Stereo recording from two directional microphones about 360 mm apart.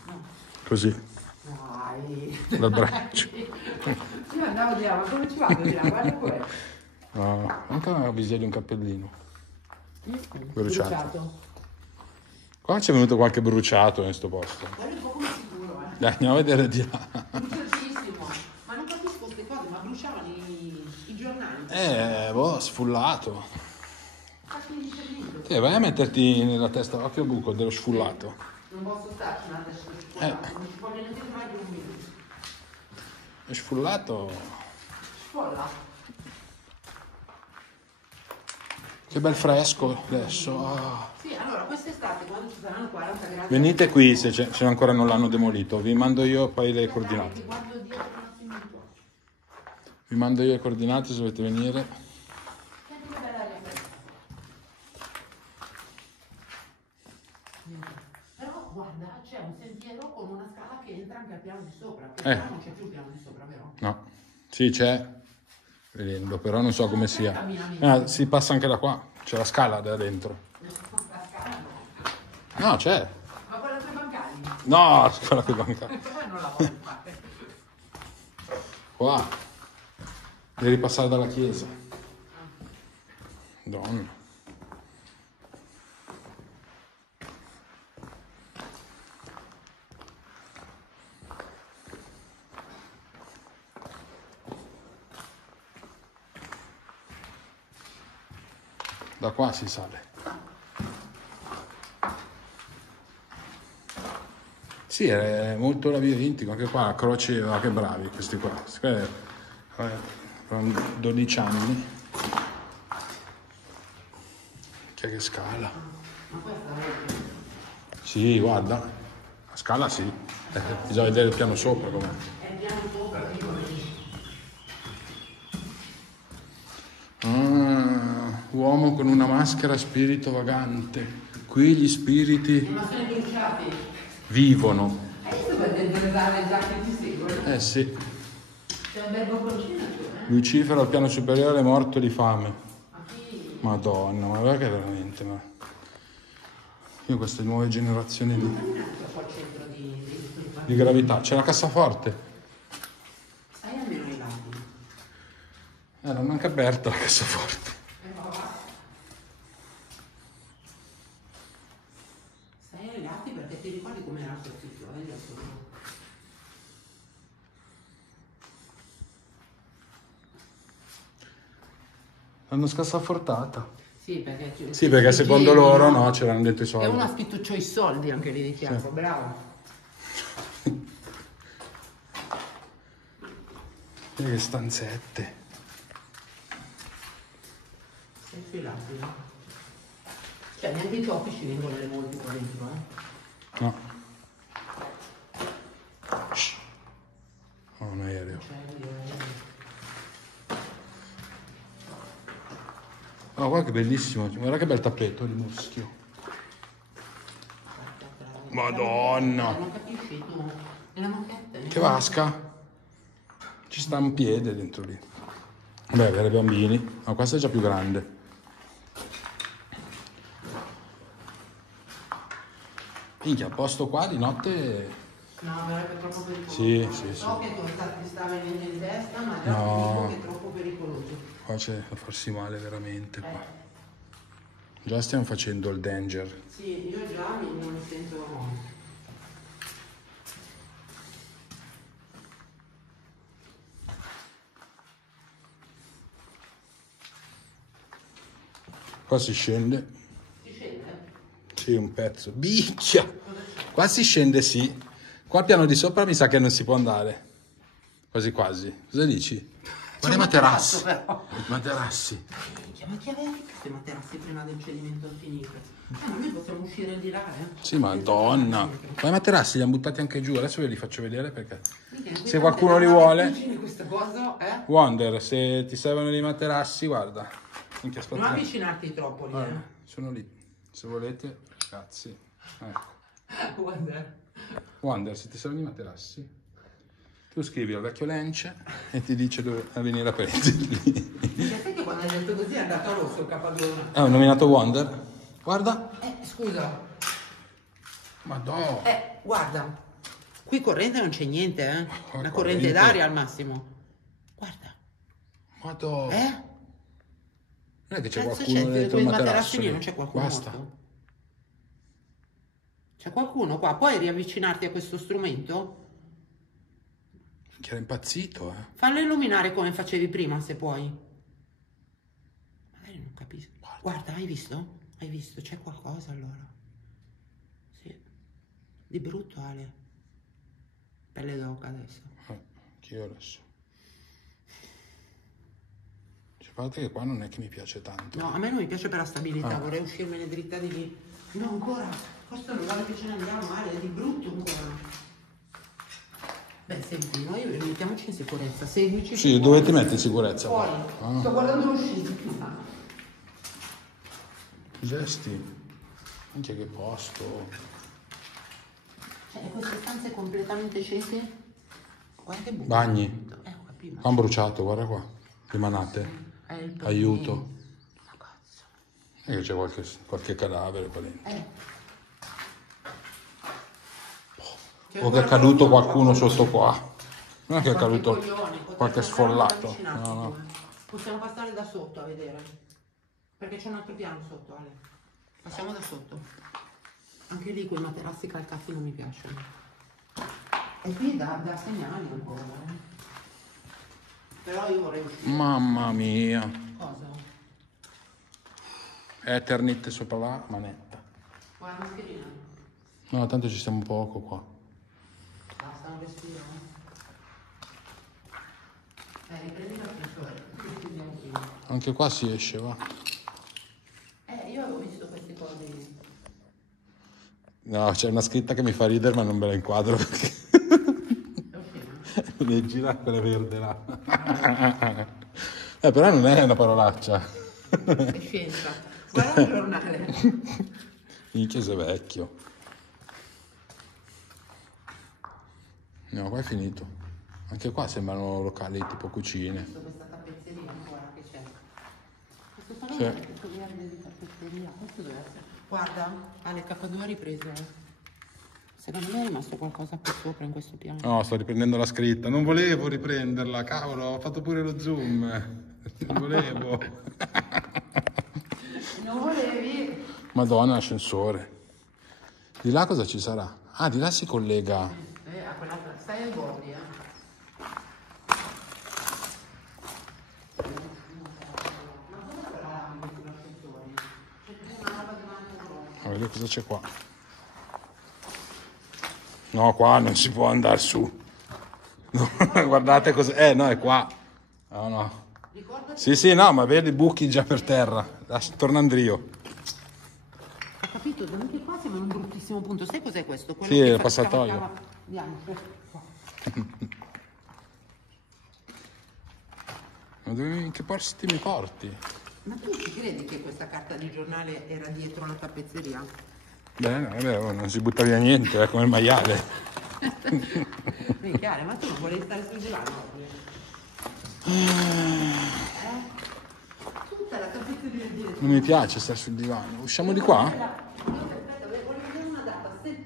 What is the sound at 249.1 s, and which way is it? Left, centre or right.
Speech, centre.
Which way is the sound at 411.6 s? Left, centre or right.
Centre.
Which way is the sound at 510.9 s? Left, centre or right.
Centre.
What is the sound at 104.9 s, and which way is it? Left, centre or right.
Speech, centre.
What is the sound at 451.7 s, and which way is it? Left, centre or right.
A man's voice, centre.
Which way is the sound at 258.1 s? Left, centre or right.
Centre.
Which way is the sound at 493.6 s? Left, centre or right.
Centre.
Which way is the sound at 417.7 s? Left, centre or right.
Centre.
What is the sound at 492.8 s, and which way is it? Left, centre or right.
Speech, left.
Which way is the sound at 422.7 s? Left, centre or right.
Left.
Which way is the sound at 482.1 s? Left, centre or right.
Centre.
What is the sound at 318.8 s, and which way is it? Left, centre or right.
Speech, left.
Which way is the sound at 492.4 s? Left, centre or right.
Centre.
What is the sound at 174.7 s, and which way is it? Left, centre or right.
Speech, centre.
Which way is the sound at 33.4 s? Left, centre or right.
Centre.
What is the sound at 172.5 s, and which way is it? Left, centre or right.
Speech, centre.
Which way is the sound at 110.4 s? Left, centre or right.
Centre.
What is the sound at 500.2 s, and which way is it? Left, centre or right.
Speech, centre.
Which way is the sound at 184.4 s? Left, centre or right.
Centre.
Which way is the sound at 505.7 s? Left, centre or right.
Centre.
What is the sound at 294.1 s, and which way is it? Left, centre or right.
Speech, centre.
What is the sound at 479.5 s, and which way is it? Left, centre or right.
Speech, centre.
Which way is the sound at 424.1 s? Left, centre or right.
Centre.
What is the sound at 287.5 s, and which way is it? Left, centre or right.
Speech, centre.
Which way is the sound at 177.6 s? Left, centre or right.
Left.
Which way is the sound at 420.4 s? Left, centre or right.
Centre.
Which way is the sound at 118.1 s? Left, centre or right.
Centre.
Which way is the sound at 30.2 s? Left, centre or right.
Centre.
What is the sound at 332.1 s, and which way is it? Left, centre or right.
Beatboxing, centre.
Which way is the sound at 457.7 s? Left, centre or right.
Centre.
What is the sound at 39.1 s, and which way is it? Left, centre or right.
Speech, centre.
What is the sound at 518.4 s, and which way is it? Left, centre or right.
Speech, centre.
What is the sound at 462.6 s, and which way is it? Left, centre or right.
A man's voice, centre.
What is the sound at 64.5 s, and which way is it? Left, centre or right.
A man's voice, centre.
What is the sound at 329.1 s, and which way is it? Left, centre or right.
Speech, centre.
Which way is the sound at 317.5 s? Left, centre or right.
Centre.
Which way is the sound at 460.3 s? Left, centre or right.
Centre.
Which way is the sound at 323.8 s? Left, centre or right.
Left.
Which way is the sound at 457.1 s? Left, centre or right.
Centre.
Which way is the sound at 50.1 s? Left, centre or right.
Centre.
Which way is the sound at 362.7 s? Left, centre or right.
Centre.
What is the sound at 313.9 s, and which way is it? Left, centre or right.
Speech, left.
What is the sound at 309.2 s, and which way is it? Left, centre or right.
Speech, left.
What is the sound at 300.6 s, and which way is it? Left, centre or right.
Speech, left.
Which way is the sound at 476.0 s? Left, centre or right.
Centre.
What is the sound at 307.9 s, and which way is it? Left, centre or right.
Speech, centre.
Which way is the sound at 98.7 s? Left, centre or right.
Centre.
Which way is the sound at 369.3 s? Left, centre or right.
Centre.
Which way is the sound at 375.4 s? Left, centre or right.
Centre.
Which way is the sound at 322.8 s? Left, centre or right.
Left.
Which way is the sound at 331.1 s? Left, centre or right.
Left.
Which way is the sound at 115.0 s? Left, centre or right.
Centre.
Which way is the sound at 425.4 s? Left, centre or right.
Centre.